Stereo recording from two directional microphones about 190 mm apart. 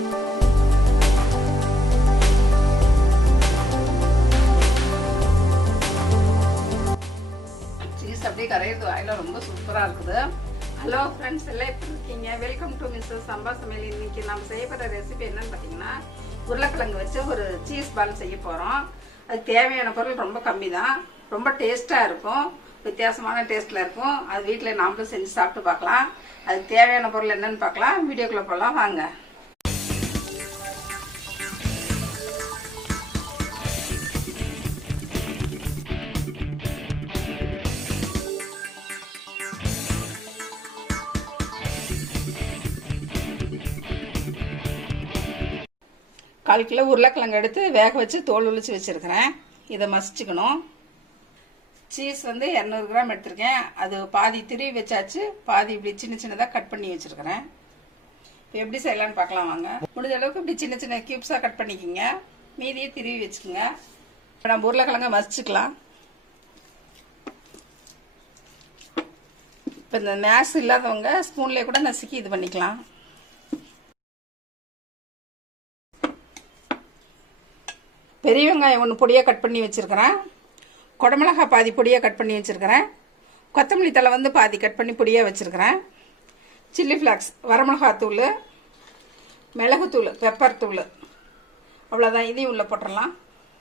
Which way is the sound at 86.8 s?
40° right (ahead or behind).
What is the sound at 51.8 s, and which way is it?
A woman's voice, 45° right (ahead or behind).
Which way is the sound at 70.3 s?
30° right (ahead or behind).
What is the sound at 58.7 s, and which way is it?
A woman's voice, 45° right (ahead or behind).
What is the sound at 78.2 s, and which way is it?
A woman's voice, 35° right (ahead or behind).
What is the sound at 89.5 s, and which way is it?
Speech, 35° right (ahead or behind).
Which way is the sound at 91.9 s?
35° right (ahead or behind).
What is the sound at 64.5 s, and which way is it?
Speech, 40° right (ahead or behind).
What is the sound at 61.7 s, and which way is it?
A woman's voice, 45° right (ahead or behind).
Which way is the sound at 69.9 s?
35° right (ahead or behind).